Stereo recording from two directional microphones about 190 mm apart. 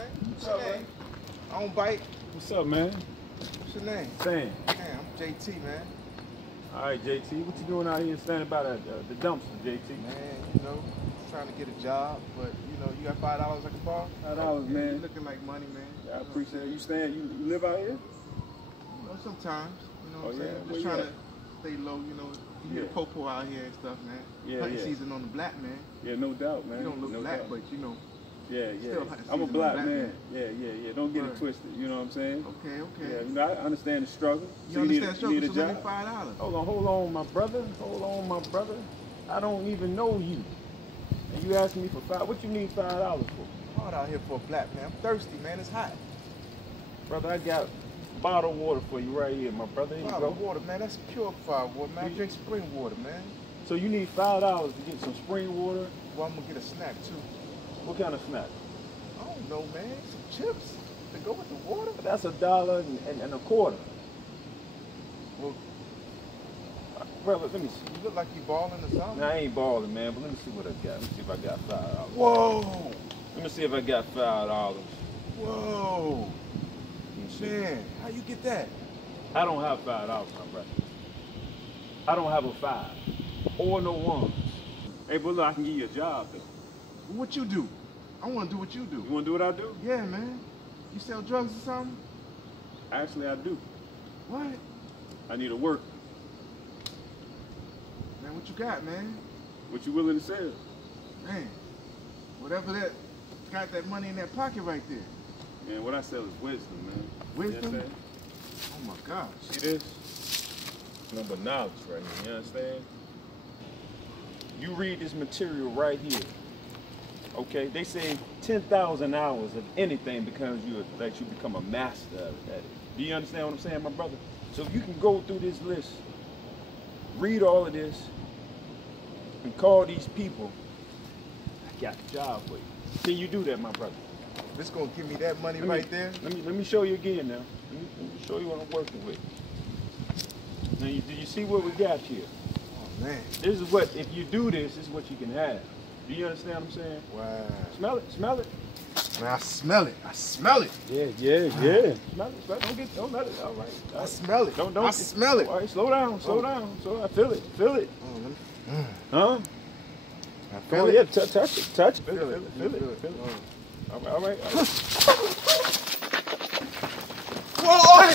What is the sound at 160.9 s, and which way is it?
Speech, 20° right (ahead or behind).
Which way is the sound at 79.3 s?
Centre (ahead or behind).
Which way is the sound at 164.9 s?
Centre (ahead or behind).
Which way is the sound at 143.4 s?
Centre (ahead or behind).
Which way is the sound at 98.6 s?
10° right (ahead or behind).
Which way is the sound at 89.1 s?
30° right (ahead or behind).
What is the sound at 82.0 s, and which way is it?
Speech, 5° left (ahead or behind).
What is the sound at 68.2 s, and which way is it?
Speech, 10° right (ahead or behind).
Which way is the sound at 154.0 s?
15° right (ahead or behind).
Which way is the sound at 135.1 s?
15° right (ahead or behind).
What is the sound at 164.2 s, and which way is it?
Speech, 10° right (ahead or behind).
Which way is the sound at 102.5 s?
10° right (ahead or behind).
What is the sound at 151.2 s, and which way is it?
Speech, 15° right (ahead or behind).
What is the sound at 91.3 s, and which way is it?
Speech, 10° right (ahead or behind).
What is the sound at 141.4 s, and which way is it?
Speech, centre (ahead or behind).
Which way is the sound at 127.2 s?
5° right (ahead or behind).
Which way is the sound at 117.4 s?
Centre (ahead or behind).